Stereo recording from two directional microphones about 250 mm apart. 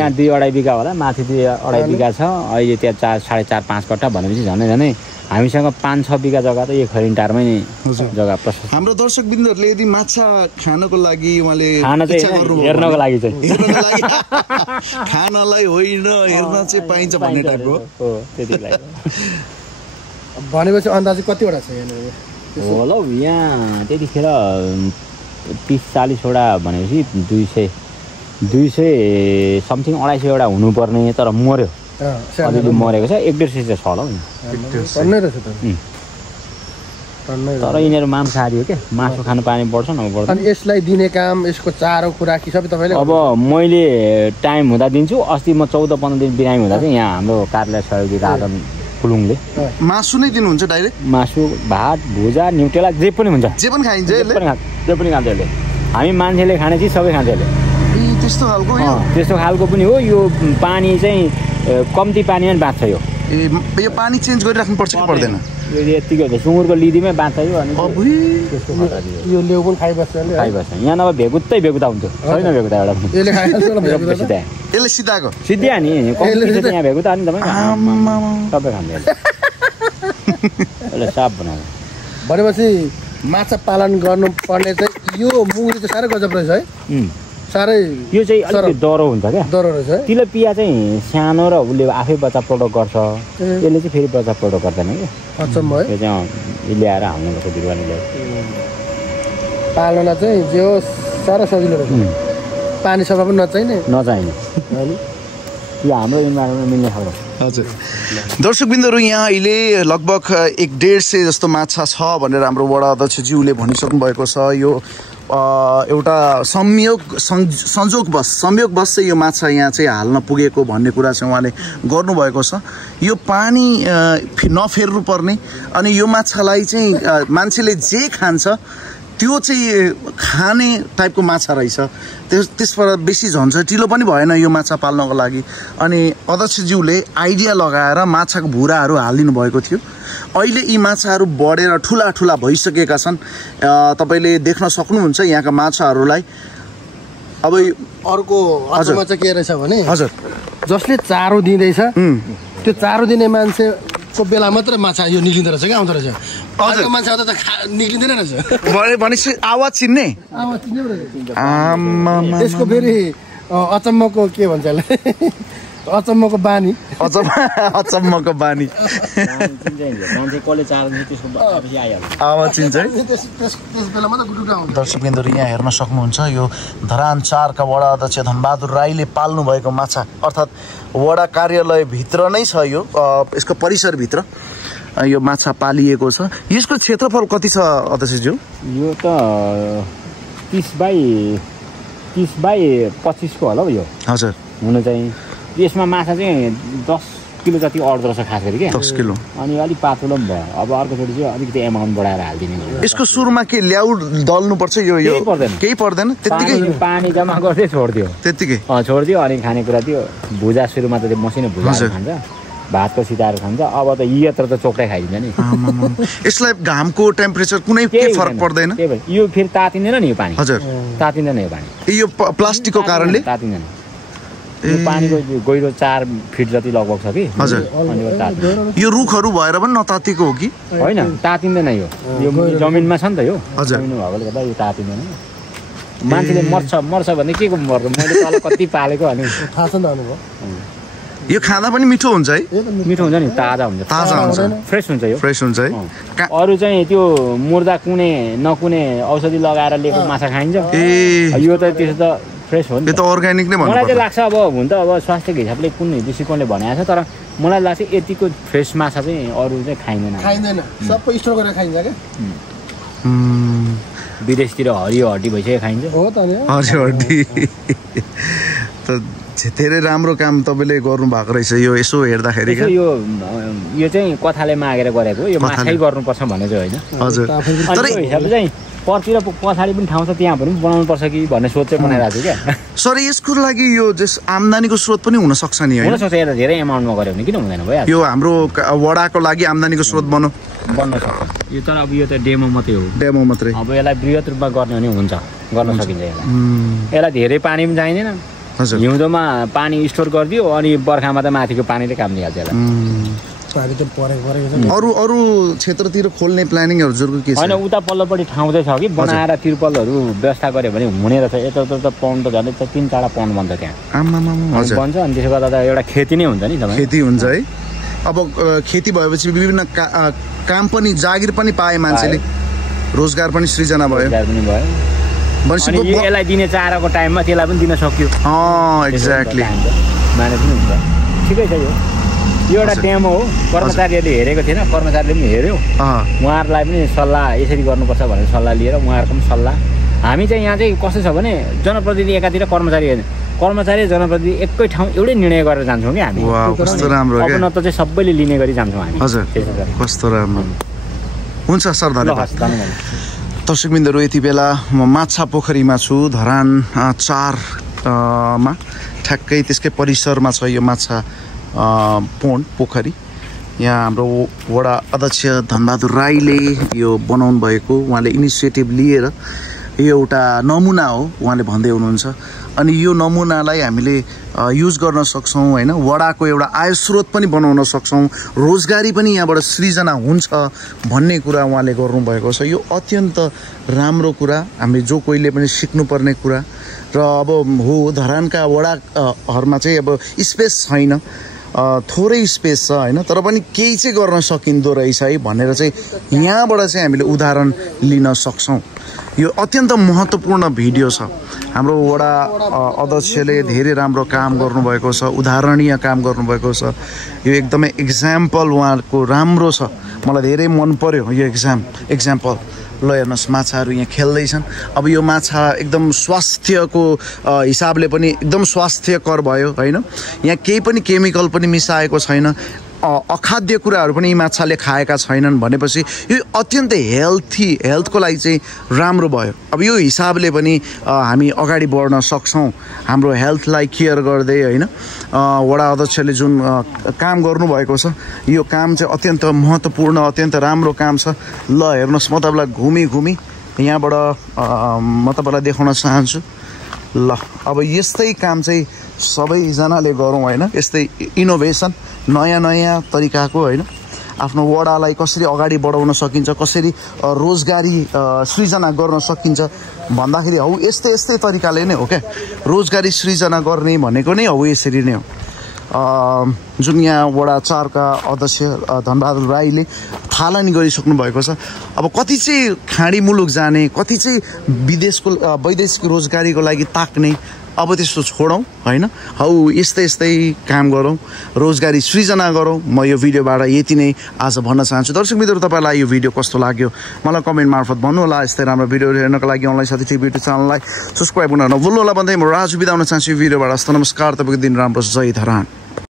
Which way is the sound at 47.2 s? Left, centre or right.
Centre.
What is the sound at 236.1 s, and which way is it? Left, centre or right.
Speech, centre.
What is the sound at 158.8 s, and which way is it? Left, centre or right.
Speech, centre.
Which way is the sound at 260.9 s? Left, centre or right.
Left.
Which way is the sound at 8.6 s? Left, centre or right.
Right.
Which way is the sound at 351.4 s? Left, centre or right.
Centre.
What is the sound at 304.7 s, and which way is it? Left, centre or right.
Speech, centre.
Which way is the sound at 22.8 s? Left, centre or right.
Right.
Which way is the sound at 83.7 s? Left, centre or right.
Centre.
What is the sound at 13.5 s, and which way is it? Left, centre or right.
A man's voice, right.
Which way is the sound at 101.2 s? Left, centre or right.
Centre.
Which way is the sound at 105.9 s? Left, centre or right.
Centre.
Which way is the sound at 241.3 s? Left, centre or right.
Centre.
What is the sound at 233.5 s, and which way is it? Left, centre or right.
Speech, centre.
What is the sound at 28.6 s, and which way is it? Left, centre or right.
Speech, centre.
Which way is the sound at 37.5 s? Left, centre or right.
Centre.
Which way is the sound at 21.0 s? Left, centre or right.
Centre.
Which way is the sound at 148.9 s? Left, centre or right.
Centre.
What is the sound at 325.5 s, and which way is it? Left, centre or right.
Speech, centre.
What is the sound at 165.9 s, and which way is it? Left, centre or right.
Speech, centre.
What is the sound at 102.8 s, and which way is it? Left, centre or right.
Speech, centre.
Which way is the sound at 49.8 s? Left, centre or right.
Centre.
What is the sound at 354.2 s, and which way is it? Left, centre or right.
Speech, centre.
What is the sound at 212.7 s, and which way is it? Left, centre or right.
Speech, centre.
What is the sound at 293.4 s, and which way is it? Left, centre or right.
Speech, centre.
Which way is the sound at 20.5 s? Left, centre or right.
Centre.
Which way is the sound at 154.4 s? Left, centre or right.
Left.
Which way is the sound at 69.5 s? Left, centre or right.
Centre.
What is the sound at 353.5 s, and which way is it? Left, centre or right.
Speech, centre.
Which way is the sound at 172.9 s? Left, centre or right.
Left.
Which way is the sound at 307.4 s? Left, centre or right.
Centre.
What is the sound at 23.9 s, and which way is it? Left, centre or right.
Speech, right.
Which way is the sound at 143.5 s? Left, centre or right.
Centre.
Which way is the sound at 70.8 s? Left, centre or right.
Centre.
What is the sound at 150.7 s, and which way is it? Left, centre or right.
Speech, centre.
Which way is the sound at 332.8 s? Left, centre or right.
Centre.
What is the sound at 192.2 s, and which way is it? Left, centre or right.
Speech, centre.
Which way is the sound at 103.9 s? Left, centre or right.
Centre.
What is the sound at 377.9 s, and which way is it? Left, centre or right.
Speech, centre.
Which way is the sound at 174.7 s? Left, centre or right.
Centre.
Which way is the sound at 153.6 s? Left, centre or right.
Centre.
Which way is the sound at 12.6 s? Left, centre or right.
Centre.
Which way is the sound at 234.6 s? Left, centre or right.
Centre.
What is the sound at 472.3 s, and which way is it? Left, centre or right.
Speech, centre.